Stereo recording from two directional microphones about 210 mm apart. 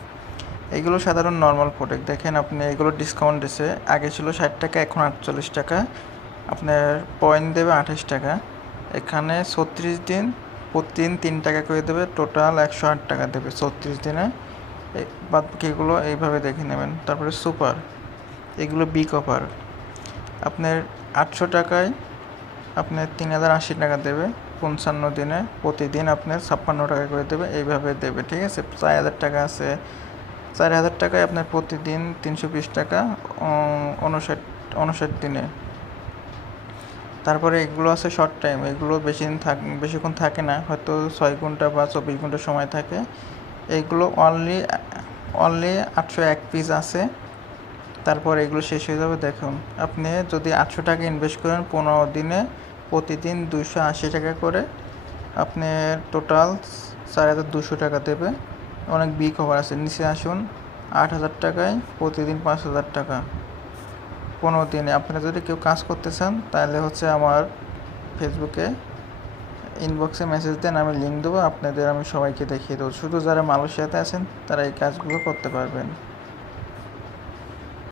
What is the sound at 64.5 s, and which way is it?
Speech, 10° left (ahead or behind).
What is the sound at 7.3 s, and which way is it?
Speech, 5° left (ahead or behind).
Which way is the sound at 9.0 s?
5° left (ahead or behind).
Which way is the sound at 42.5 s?
20° left (ahead or behind).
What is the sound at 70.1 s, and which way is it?
Speech, 20° left (ahead or behind).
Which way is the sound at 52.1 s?
5° left (ahead or behind).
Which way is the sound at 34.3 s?
15° left (ahead or behind).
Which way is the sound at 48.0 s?
10° left (ahead or behind).